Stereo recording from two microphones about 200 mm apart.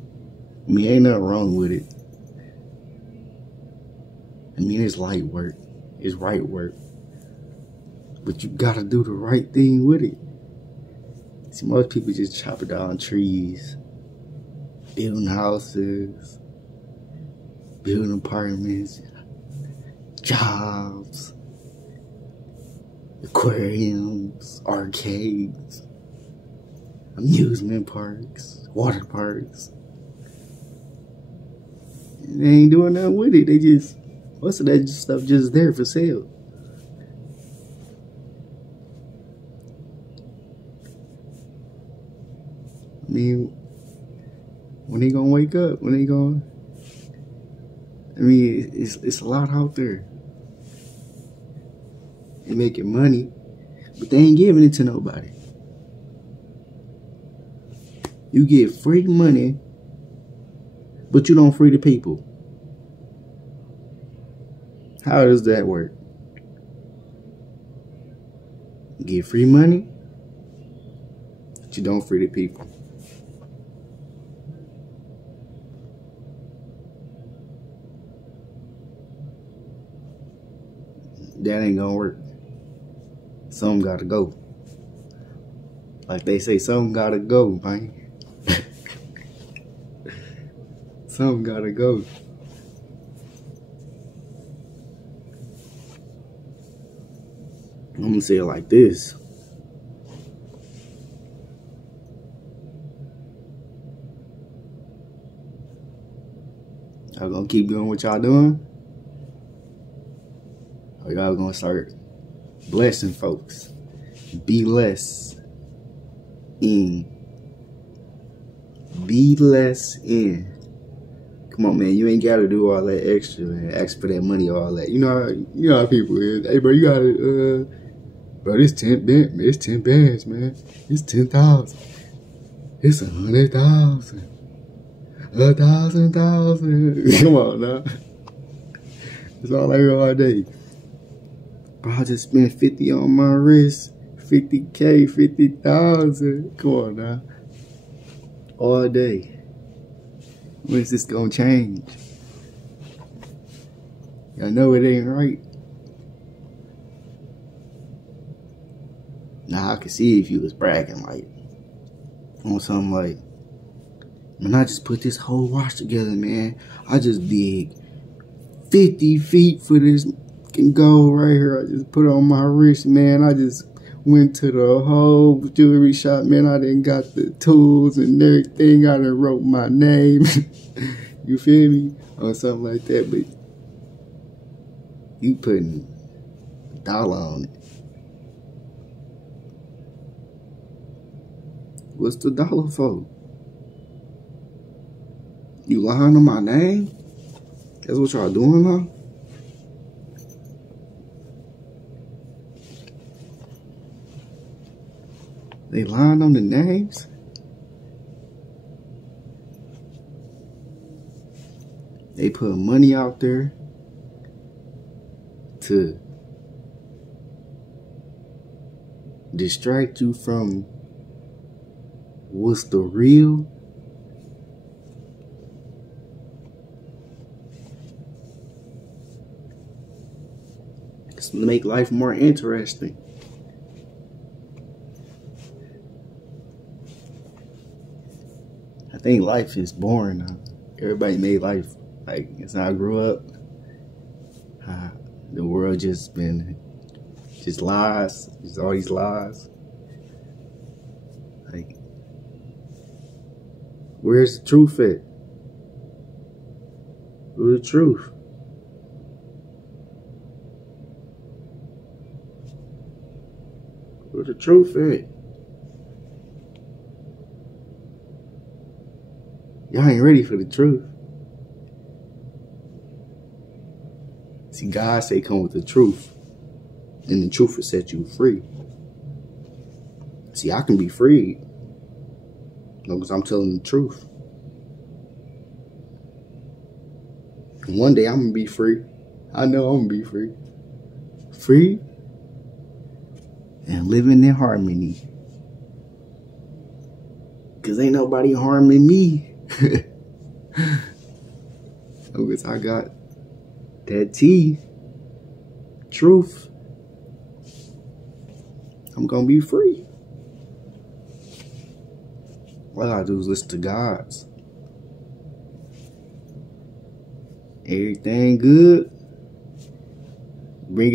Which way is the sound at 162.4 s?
20° left (ahead or behind).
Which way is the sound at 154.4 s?
20° left (ahead or behind).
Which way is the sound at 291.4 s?
15° left (ahead or behind).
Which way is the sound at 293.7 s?
20° left (ahead or behind).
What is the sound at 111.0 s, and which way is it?
Speech, 20° left (ahead or behind).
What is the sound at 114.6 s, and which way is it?
Speech, 20° left (ahead or behind).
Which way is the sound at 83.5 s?
20° left (ahead or behind).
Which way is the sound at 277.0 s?
15° left (ahead or behind).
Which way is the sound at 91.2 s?
15° left (ahead or behind).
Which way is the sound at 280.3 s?
15° left (ahead or behind).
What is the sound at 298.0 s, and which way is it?
Speech, 15° left (ahead or behind).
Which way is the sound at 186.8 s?
20° left (ahead or behind).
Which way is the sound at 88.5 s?
20° left (ahead or behind).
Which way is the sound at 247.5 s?
20° left (ahead or behind).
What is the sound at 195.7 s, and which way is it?
Speech, 15° left (ahead or behind).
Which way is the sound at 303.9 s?
15° left (ahead or behind).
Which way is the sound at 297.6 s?
15° left (ahead or behind).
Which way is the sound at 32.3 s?
15° left (ahead or behind).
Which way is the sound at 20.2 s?
20° left (ahead or behind).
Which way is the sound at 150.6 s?
20° left (ahead or behind).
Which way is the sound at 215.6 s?
20° left (ahead or behind).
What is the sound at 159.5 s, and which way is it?
Speech, 20° left (ahead or behind).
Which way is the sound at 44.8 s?
20° left (ahead or behind).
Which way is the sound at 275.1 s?
20° left (ahead or behind).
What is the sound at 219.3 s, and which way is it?
Speech, 15° left (ahead or behind).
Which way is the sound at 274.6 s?
20° left (ahead or behind).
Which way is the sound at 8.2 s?
20° left (ahead or behind).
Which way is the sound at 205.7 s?
15° left (ahead or behind).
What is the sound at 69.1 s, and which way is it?
Speech, 15° left (ahead or behind).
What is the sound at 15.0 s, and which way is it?
Speech, 20° left (ahead or behind).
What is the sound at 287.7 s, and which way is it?
Speech, 20° left (ahead or behind).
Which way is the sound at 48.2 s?
15° left (ahead or behind).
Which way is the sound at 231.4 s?
20° left (ahead or behind).